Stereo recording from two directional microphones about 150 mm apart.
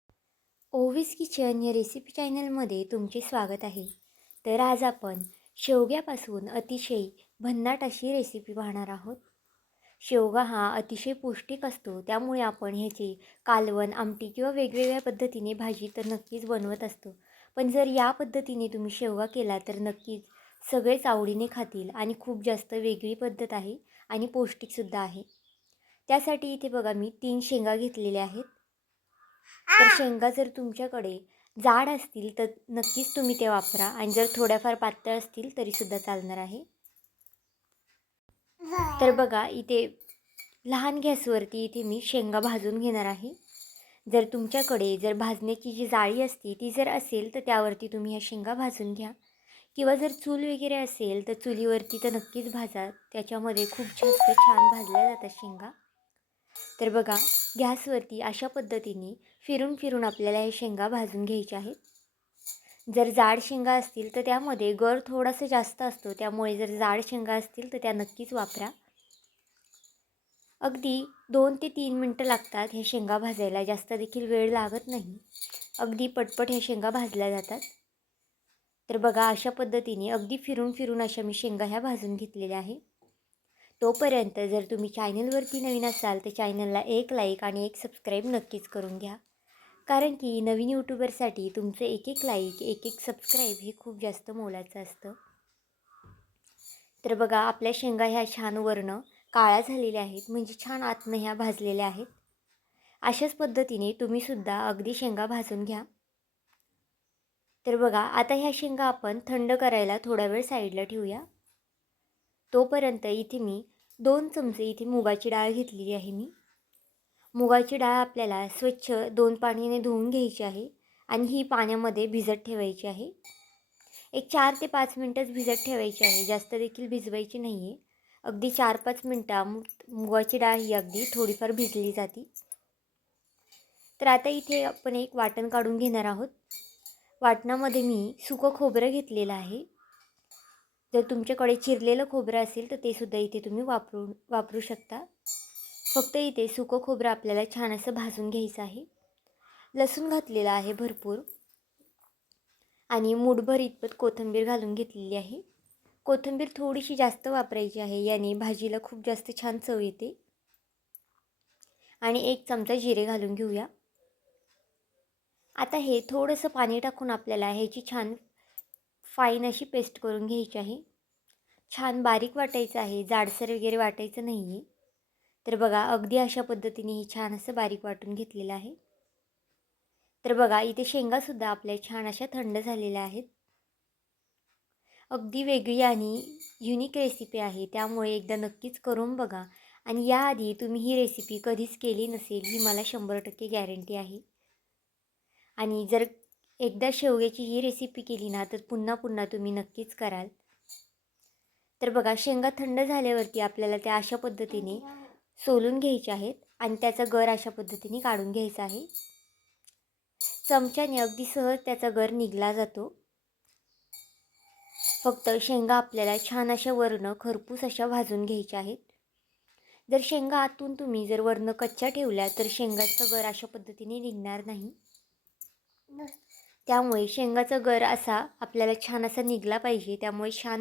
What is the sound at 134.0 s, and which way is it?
A woman's voice, 15° left (ahead or behind).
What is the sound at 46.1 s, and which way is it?
A woman's voice, 15° left (ahead or behind).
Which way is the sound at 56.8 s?
15° left (ahead or behind).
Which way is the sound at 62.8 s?
10° left (ahead or behind).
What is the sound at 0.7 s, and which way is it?
A woman's voice, 15° left (ahead or behind).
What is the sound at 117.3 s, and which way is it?
A woman's voice, 10° left (ahead or behind).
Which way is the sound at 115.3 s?
15° left (ahead or behind).